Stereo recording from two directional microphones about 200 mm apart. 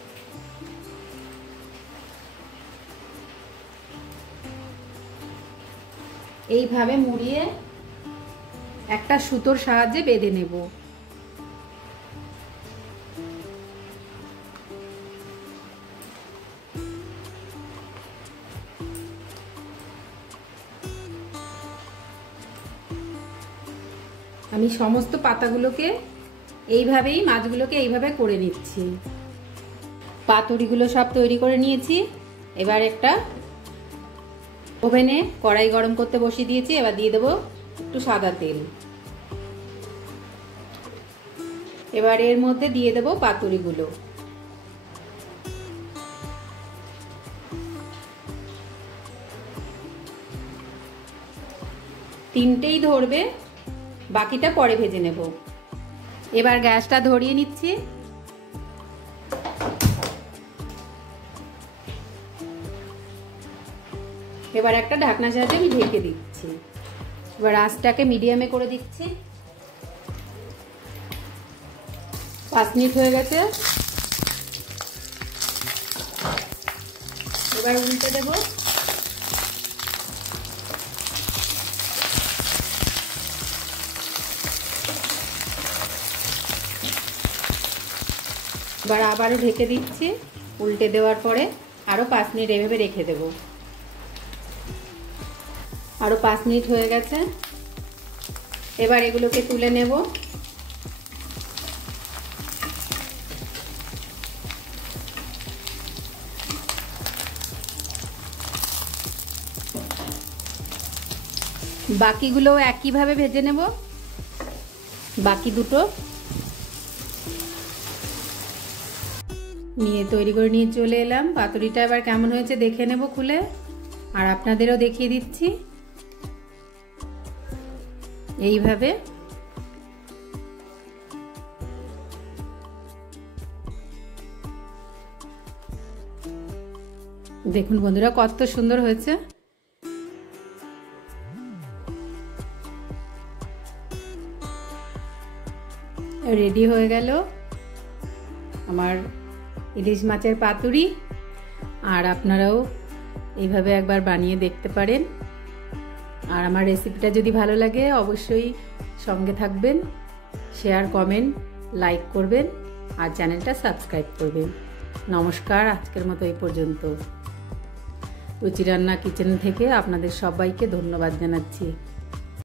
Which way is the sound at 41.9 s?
30° right (ahead or behind).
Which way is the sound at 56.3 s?
45° right (ahead or behind).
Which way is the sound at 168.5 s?
50° right (ahead or behind).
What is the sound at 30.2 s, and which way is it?
A woman's voice, 30° right (ahead or behind).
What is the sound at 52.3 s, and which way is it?
A woman's voice, 30° right (ahead or behind).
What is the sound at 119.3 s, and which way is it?
Music, centre (ahead or behind).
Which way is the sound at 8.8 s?
50° right (ahead or behind).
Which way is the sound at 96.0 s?
30° right (ahead or behind).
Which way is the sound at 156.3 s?
50° right (ahead or behind).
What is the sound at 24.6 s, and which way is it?
A woman's voice, 45° right (ahead or behind).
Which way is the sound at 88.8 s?
35° right (ahead or behind).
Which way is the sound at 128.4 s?
50° right (ahead or behind).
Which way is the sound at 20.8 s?
Centre (ahead or behind).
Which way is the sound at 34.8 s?
35° right (ahead or behind).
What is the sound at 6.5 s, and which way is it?
A woman's voice, 35° right (ahead or behind).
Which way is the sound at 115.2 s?
30° right (ahead or behind).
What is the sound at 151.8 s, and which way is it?
A woman's voice, 50° right (ahead or behind).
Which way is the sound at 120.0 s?
45° right (ahead or behind).